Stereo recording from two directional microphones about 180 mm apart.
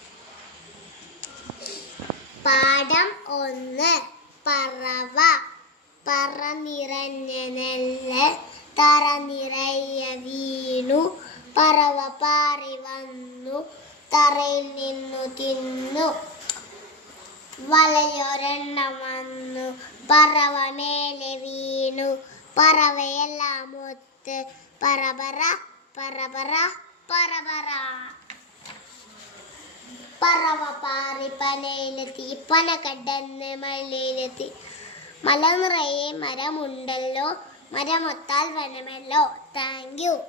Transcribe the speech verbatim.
പാഠം ഒന്ന്. പറവ. പറ നിറഞ്ഞ നെല്ല് തറ നിറയെ വീണു. പറവ പാറി വന്നു തറയിൽ നിന്നു തിന്നു. വലയൊരെണ്ണം വന്നു പറവ മേലെ വീണു. പറവയെല്ലാം ഒത്ത് പറപറ പറപറ പറപറ. പറവ പാറി പനയിലെത്തി. പന കടന്ന് മലയിലെത്തി. മല നിറയെ മരമുണ്ടല്ലോ, മരമൊത്താൽ വനമല്ലോ. Thank you.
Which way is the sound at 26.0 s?
40° left (ahead or behind).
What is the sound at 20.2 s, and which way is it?
Child singing, 30° left (ahead or behind).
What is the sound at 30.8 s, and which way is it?
Child singing, 30° left (ahead or behind).